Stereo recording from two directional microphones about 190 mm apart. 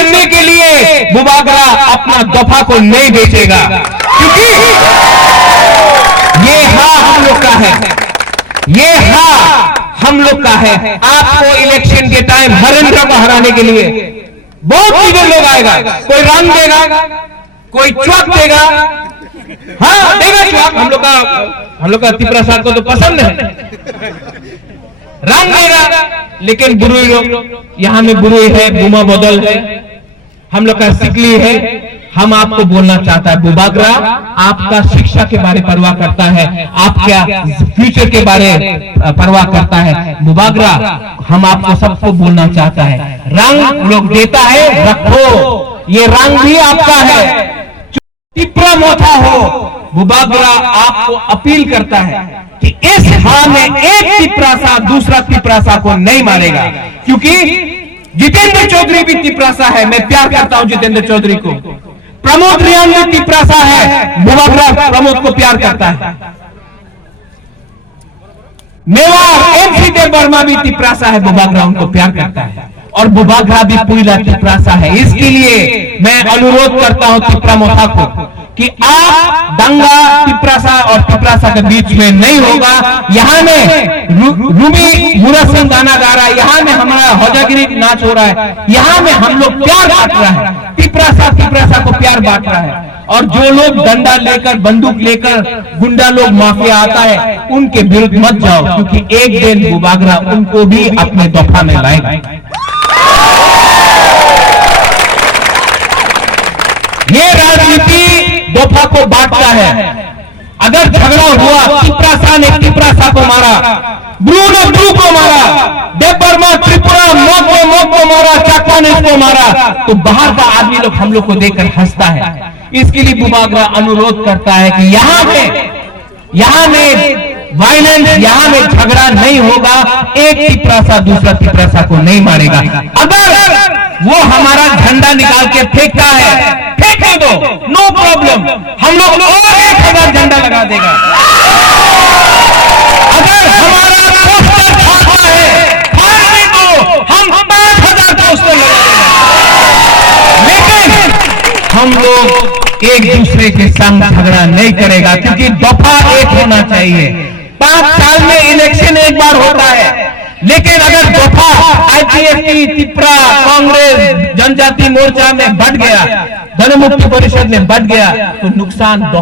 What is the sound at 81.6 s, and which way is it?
A man's voice, 40° right (ahead or behind).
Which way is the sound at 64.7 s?
45° right (ahead or behind).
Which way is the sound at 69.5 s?
30° right (ahead or behind).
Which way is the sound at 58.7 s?
40° right (ahead or behind).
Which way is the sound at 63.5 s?
30° right (ahead or behind).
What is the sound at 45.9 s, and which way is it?
A man's voice, 30° right (ahead or behind).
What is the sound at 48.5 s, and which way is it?
A man's voice, 35° right (ahead or behind).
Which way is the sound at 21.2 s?
40° right (ahead or behind).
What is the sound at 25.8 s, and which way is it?
A man's voice, 35° right (ahead or behind).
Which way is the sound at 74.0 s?
45° right (ahead or behind).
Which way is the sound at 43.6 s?
35° right (ahead or behind).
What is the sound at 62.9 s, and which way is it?
A man's voice, 35° right (ahead or behind).